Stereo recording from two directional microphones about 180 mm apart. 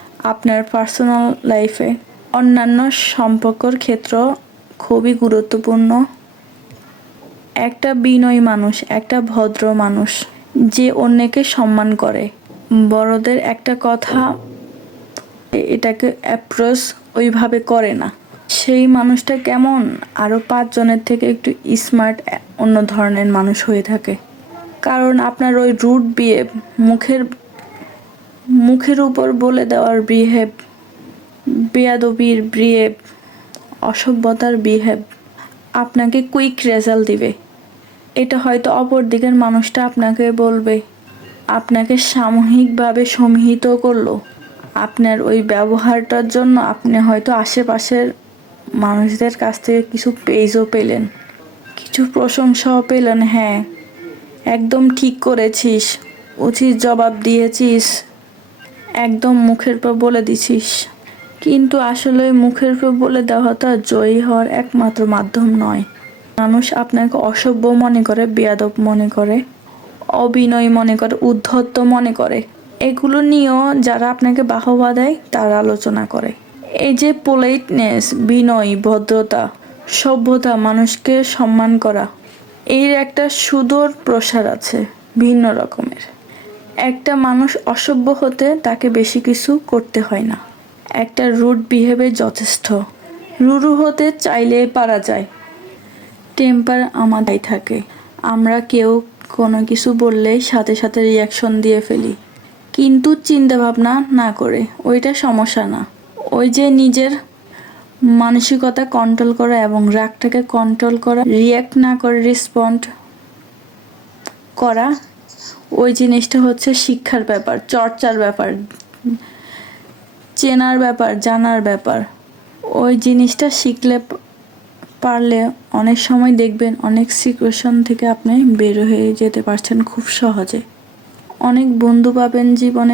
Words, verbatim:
আপনার পার্সোনাল লাইফে অন্যান্য সম্পর্কের ক্ষেত্র খুবই গুরুত্বপূর্ণ। একটা বিনয়ী মানুষ, একটা ভদ্র মানুষ যে অন্যকে সম্মান করে, বড়দের একটা কথা এটাকে অ্যাপ্রোচ ওইভাবে করে না, সেই মানুষটা কেমন আরও পাঁচজনের থেকে একটু স্মার্ট অন্য ধরনের মানুষ হয়ে থাকে। কারণ আপনার ওই রুড বিহেভ, মুখের মুখের উপর বলে দেওয়ার বিহেভ, বেয়াদবির বিহেভ, অসভ্যতার বিহেভ আপনাকে কুইক রেজাল্ট দিবে। এটা হয়তো অপর দিকের মানুষটা আপনাকে বলবে, আপনাকে সাময়িকভাবে সমহিত করলো, আপনার ওই ব্যবহারটার জন্য আপনি হয়তো আশেপাশের মানুষদের কাছ থেকে কিছু পেজও পেলেন, কিছু প্রশংসাও পেলেন। হ্যাঁ, একদম ঠিক করেছিস, উচিত জবাব দিয়েছিস, একদম মুখের পর বলে দিছিস। কিন্তু আসলে মুখের পর বলে দেওয়াটা জয়ী হওয়ার একমাত্র মাধ্যম নয়। মানুষ আপনাকে অসভ্য মনে করে, বেয়াদব মনে করে, অবিনয়ী মনে করে, উদ্ধত্ত মনে করে। এগুলো নিয়েও যারা আপনাকে বাহবা দেয় তারা আলোচনা করে। এই যে পোলাইটনেস, বিনয়, ভদ্রতা, সভ্যতা, মানুষকে সম্মান করা, এর একটা সুদূর প্রসার আছে ভিন্ন রকমের। একটা মানুষ অসভ্য হতে তাকে বেশি কিছু করতে হয় না, একটা রুড বিহেভে যথেষ্ট। রুরু হতে চাইলে পারা যায়, টেম্পার আমাদের থাকে। আমরা কেউ কোনো কিছু বললেই সাথে সাথে রিয়াকশন দিয়ে ফেলি, কিন্তু চিন্তা ভাবনা না করে। ওইটা সমস্যা না। ওই যে নিজের মানসিকতা কন্ট্রোল করা এবং রাগটাকে কন্ট্রোল করা, রিয়াক্ট না করে রেসপন্ড করা, ওই জিনিসটা হচ্ছে শিক্ষার ব্যাপার, চর্চার ব্যাপার, চেনার ব্যাপার, জানার ব্যাপার। ওই জিনিসটা শিখলে পারলে অনেক সময় দেখবেন অনেক সিচুয়েশন থেকে আপনি বের হয়ে যেতে পারছেন খুব সহজে। অনেক বন্ধু পাবেন জীবনে।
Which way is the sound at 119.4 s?
25° right (ahead or behind).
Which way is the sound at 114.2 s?
25° right (ahead or behind).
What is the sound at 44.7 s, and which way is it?
Speech, 25° right (ahead or behind).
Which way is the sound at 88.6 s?
20° right (ahead or behind).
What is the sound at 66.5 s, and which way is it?
Speech, 25° right (ahead or behind).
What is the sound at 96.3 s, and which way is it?
Speech, 25° right (ahead or behind).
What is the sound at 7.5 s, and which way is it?
Speech, 30° right (ahead or behind).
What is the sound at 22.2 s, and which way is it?
A woman's voice, 15° right (ahead or behind).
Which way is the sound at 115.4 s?
25° right (ahead or behind).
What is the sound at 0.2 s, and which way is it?
Speech, 25° right (ahead or behind).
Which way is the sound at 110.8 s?
25° right (ahead or behind).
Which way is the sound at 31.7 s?
25° right (ahead or behind).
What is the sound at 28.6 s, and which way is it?
A woman's voice, 20° right (ahead or behind).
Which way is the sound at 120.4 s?
20° right (ahead or behind).